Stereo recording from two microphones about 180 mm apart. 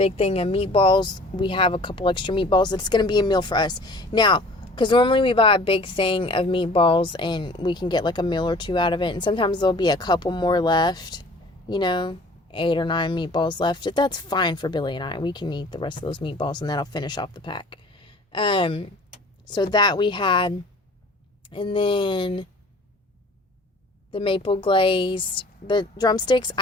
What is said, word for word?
big thing of meatballs. We have a couple extra meatballs. It's going to be a meal for us. Now, because normally we buy a big thing of meatballs and we can get like a meal or two out of it. And sometimes there'll be a couple more left, you know, eight or nine meatballs left. That's fine for Billy and I. We can eat the rest of those meatballs and that'll finish off the pack. Um, so that we had. And then the maple glazed, the drumsticks.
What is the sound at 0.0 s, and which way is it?
Speech, 35° left (ahead or behind).